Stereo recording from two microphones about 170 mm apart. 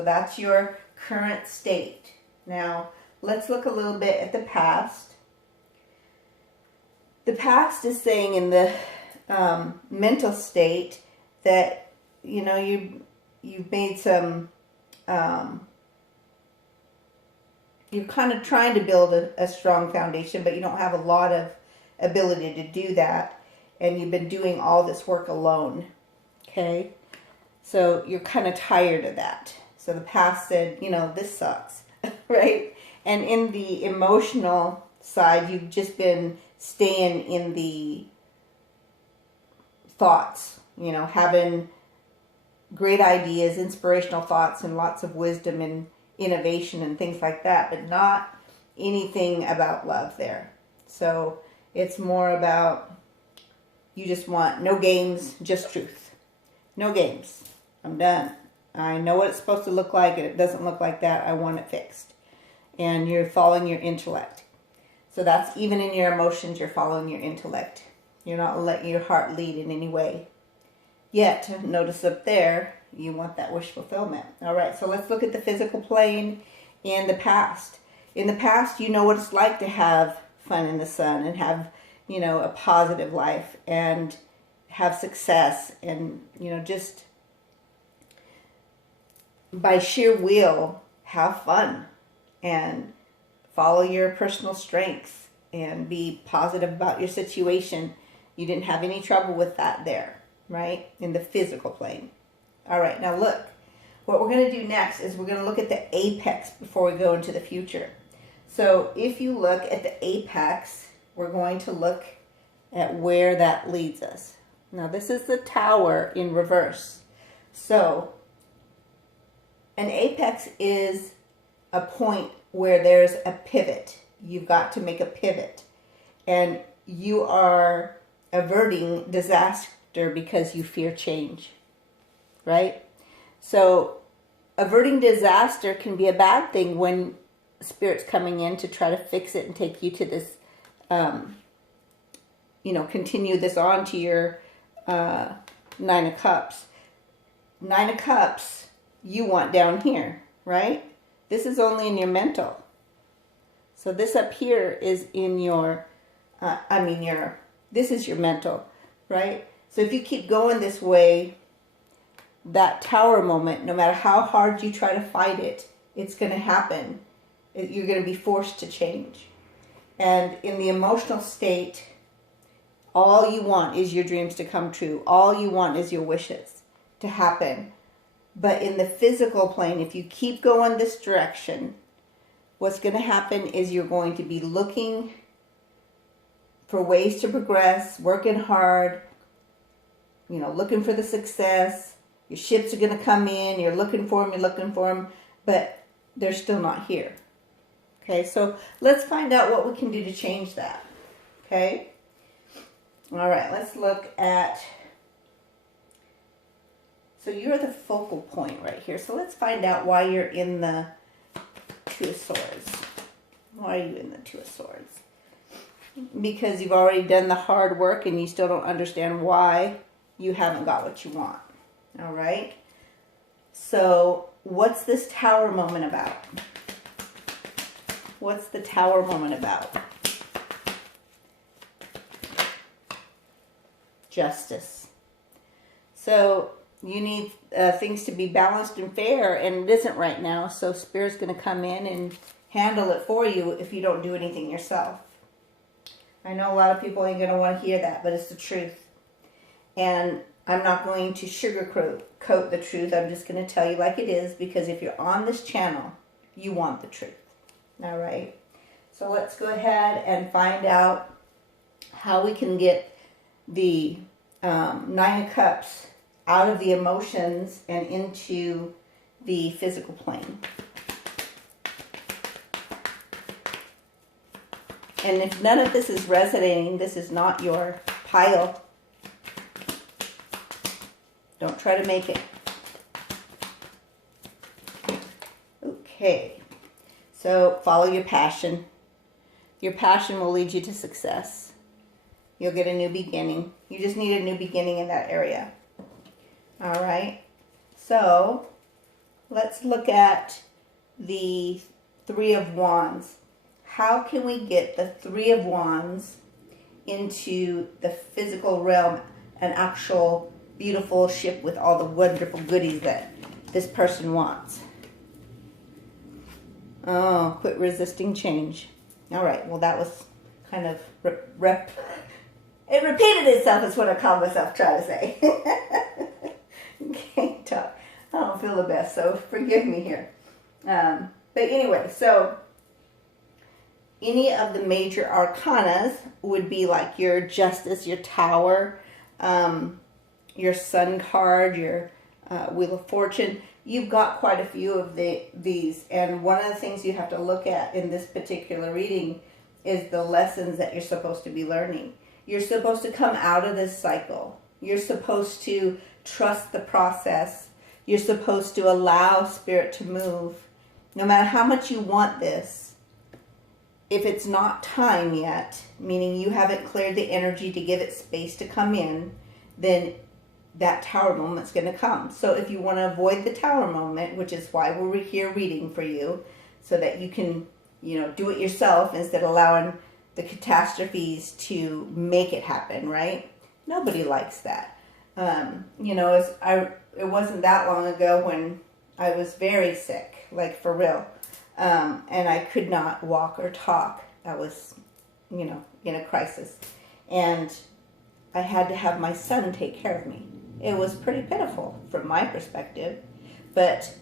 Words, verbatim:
That's your current state. Now, let's look a little bit at the past. The past is saying in the um, mental state that, you know, you, you've made some, um, you're kind of trying to build a, a strong foundation, but you don't have a lot of ability to do that. And you've been doing all this work alone. Okay? So you're kind of tired of that. So the past said, you know, this sucks, right? And in the emotional side, you've just been staying in the thoughts, you know, having great ideas, inspirational thoughts, and lots of wisdom and innovation and things like that, but not anything about love there. So it's more about, you just want no games, just truth. No games. I'm done. I know what it's supposed to look like, and it doesn't look like that. I want it fixed. And you're following your intellect. So that's even in your emotions, you're following your intellect. You're not letting your heart lead in any way. Yet, notice up there, you want that wish fulfillment. All right, so let's look at the physical plane in the past. In the past, you know what it's like to have fun in the sun and have, you know, a positive life and have success, and, you know, just by sheer will, have fun and follow your personal strengths and be positive about your situation. You didn't have any trouble with that there, right? In the physical plane. All right, now look. What we're going to do next is we're going to look at the apex before we go into the future. So if you look at the apex, we're going to look at where that leads us. Now this is the tower in reverse. So an apex is a point where there's a pivot. You've got to make a pivot. And you are averting disaster because you fear change. Right? So averting disaster can be a bad thing when Spirit's coming in to try to fix it and take you to this, um, you know, continue this on to your uh, Nine of Cups. Nine of Cups you want down here, right? This is only in your mental. So this up here is in your, uh, I mean your, this is your mental, right? So if you keep going this way, that tower moment, no matter how hard you try to fight it, it's going to happen. You're going to be forced to change. And in the emotional state, all you want is your dreams to come true. All you want is your wishes to happen. But in the physical plane, if you keep going this direction, what's going to happen is you're going to be looking for ways to progress, working hard, you know, looking for the success. Your ships are going to come in. You're looking for them, you're looking for them, but they're still not here. Okay, so let's find out what we can do to change that. Okay? All right, let's look at So you're the focal point right here. So let's find out why you're in the Two of Swords. Why are you in the Two of Swords? Because you've already done the hard work and you still don't understand why you haven't got what you want. All right? So what's this Tower moment about? What's the Tower moment about? Justice. So you need uh, things to be balanced and fair, and it isn't right now. So Spirit's going to come in and handle it for you if you don't do anything yourself. I know a lot of people ain't going to want to hear that, but it's the truth. And I'm not going to sugarcoat coat the truth. I'm just going to tell you like it is, because if you're on this channel, you want the truth. All right? So let's go ahead and find out how we can get the um, Nine of Cups out of the emotions and into the physical plane. And if none of this is resonating, this is not your pile. Don't try to make it. Okay. So follow your passion. Your passion will lead you to success. You'll get a new beginning. You just need a new beginning in that area. All right. So let's look at the Three of Wands. How can we get the Three of Wands into the physical realm, an actual beautiful ship with all the wonderful goodies that this person wants? Oh, quit resisting change. All right, well, that was kind of, rep, rep, it repeated itself is what I call myself trying to say. Okay, talk. I don't feel the best, so forgive me here. Um, but anyway, so any of the major arcanas would be like your Justice, your Tower, um, your Sun card, your uh, Wheel of Fortune. You've got quite a few of the, these. And one of the things you have to look at in this particular reading is the lessons that you're supposed to be learning. You're supposed to come out of this cycle. You're supposed to trust the process. You're supposed to allow Spirit to move. No matter how much you want this, if it's not time yet, meaning you haven't cleared the energy to give it space to come in, then that Tower moment's going to come. So if you want to avoid the Tower moment, which is why we're here reading for you, so that you can, you know, do it yourself instead of allowing the catastrophes to make it happen, right? Nobody likes that. Um, you know, it's, I, it wasn't that long ago when I was very sick, like for real. Um, and I could not walk or talk. I was, you know, in a crisis. And I had to have my son take care of me. It was pretty pitiful from my perspective. But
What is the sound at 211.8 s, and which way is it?
Speech, 45° left (ahead or behind).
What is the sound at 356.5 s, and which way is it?
Speech, 50° left (ahead or behind).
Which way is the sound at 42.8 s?
30° left (ahead or behind).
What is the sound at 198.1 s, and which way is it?
Speech, 40° left (ahead or behind).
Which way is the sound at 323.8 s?
45° left (ahead or behind).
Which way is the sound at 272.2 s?
35° left (ahead or behind).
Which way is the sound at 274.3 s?
40° left (ahead or behind).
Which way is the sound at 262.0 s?
45° left (ahead or behind).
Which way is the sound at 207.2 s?
50° left (ahead or behind).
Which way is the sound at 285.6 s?
45° left (ahead or behind).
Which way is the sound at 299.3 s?
40° left (ahead or behind).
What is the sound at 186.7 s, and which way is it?
Speech, 35° left (ahead or behind).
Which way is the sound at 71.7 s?
45° left (ahead or behind).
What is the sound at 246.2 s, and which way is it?
Speech, 55° left (ahead or behind).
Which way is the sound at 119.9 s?
45° left (ahead or behind).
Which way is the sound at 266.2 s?
50° left (ahead or behind).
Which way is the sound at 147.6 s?
45° left (ahead or behind).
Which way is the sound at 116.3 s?
45° left (ahead or behind).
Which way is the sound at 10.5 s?
45° left (ahead or behind).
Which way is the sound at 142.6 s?
40° left (ahead or behind).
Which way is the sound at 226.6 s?
40° left (ahead or behind).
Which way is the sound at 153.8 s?
35° left (ahead or behind).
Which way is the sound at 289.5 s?
35° left (ahead or behind).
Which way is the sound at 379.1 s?
40° left (ahead or behind).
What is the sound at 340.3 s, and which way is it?
Speech, 50° left (ahead or behind).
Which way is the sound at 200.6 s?
55° left (ahead or behind).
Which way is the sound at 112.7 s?
40° left (ahead or behind).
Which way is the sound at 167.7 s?
40° left (ahead or behind).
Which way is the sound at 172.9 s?
40° left (ahead or behind).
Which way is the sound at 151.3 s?
40° left (ahead or behind).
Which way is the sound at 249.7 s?
35° left (ahead or behind).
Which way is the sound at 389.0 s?
50° left (ahead or behind).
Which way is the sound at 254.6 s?
50° left (ahead or behind).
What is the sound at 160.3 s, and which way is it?
Speech, 45° left (ahead or behind).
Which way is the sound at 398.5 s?
40° left (ahead or behind).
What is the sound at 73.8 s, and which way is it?
Speech, 45° left (ahead or behind).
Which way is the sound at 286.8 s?
45° left (ahead or behind).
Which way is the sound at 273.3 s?
35° left (ahead or behind).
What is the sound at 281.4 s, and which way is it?
Speech, 40° left (ahead or behind).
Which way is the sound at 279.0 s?
40° left (ahead or behind).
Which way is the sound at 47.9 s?
35° left (ahead or behind).